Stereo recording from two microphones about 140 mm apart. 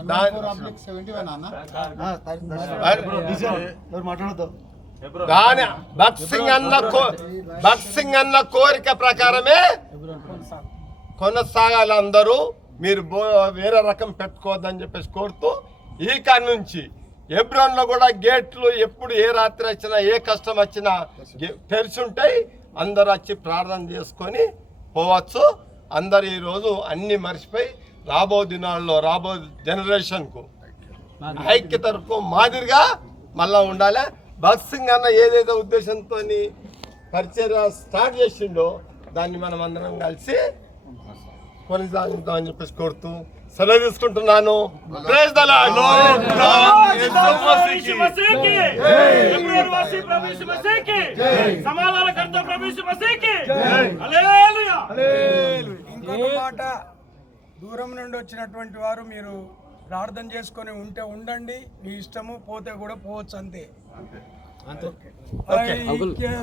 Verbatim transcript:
దాని బక్సింగ్ అన్న బక్సింగ్ అన్న కోరిక ప్రకారమే కొనసాగాలి. అందరూ మీరు వేరే రకం పెట్టుకోవద్దని చెప్పేసి కోరుతూ ఈ కాడి నుంచి ఎబ్రోన్లో కూడా గేట్లు ఎప్పుడు ఏ రాత్రి వచ్చినా ఏ కష్టం వచ్చినా తెరిచి ఉంటాయి. అందరూ వచ్చి ప్రార్థన చేసుకొని పోవచ్చు. అందరు ఈరోజు అన్నీ మర్చిపోయి రాబో దినాల్లో రాబో జనరేషన్కు ఐక్యతకు మాదిరిగా మళ్ళా ఉండాలి. బక్సింగ్ అన్న ఏదైతే ఉద్దేశంతో పరిచర్య స్టార్ట్ చేసిండో దాన్ని మనం అందరం కలిసి కొనసాగిద్దామని చెప్పేసి కోరుతూ సెలవు తీసుకుంటున్నాను. Praise the lord. ఇంకొక మాట, దూరం నుండి వచ్చినటువంటి వారు మీరు ప్రార్థన చేసుకొని ఉంటే ఉండండి, మీ ఇష్టము, పోతే కూడా పోవచ్చు, అంతే.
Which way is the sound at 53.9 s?
5° right (ahead or behind).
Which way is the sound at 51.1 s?
25° left (ahead or behind).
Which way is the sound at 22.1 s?
10° right (ahead or behind).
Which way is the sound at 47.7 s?
10° right (ahead or behind).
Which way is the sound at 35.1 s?
35° left (ahead or behind).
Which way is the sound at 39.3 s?
40° right (ahead or behind).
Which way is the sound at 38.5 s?
60° left (ahead or behind).